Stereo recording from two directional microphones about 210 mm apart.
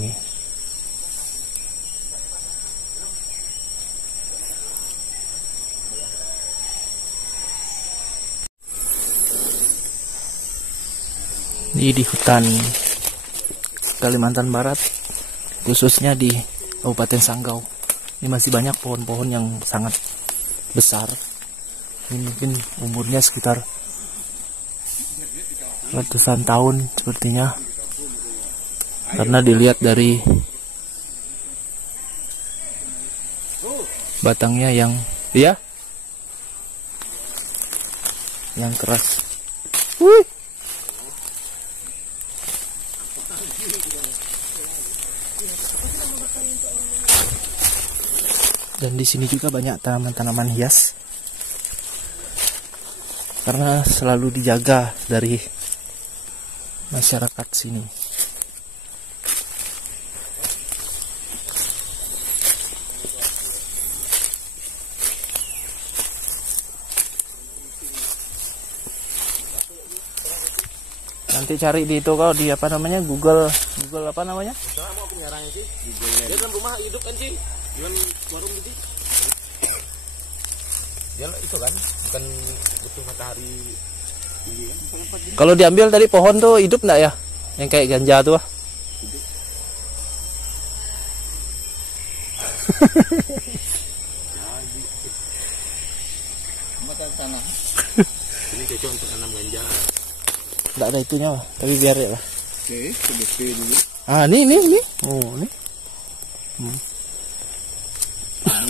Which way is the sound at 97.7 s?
5° right (ahead or behind).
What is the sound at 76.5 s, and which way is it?
Speech, 20° right (ahead or behind).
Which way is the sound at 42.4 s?
Centre (ahead or behind).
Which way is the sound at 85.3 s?
5° right (ahead or behind).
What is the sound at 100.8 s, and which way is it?
Speech, 20° right (ahead or behind).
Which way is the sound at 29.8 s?
30° right (ahead or behind).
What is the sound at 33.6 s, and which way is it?
Snake, 50° right (ahead or behind).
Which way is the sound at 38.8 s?
10° right (ahead or behind).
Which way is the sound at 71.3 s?
5° right (ahead or behind).